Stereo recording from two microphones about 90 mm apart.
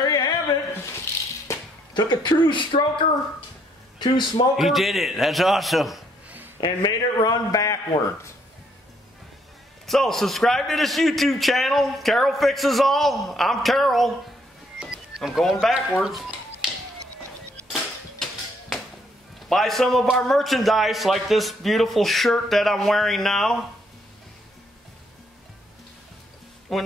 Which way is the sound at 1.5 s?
35° left (ahead or behind).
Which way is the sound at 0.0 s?
50° left (ahead or behind).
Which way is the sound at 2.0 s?
55° left (ahead or behind).